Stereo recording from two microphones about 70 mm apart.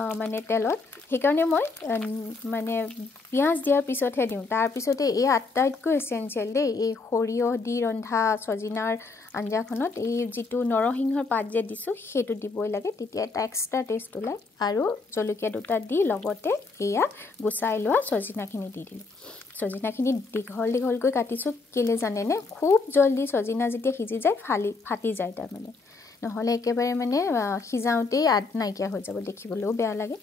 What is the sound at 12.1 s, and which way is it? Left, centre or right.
Speech, left.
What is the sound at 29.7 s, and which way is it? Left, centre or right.
A woman's voice, left.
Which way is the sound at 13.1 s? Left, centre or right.
Left.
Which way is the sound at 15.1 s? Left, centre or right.
Left.